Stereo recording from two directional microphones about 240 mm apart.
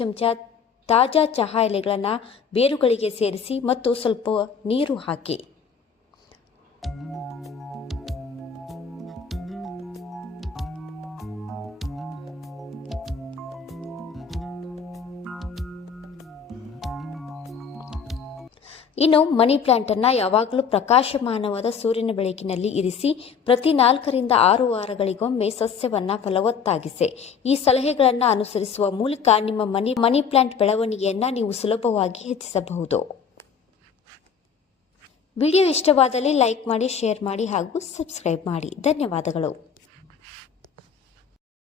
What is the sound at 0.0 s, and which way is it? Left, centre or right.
A woman's voice, left.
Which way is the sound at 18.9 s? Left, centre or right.
Left.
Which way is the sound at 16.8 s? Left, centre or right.
Centre.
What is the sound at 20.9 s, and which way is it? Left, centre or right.
A woman's voice, left.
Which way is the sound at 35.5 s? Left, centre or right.
Left.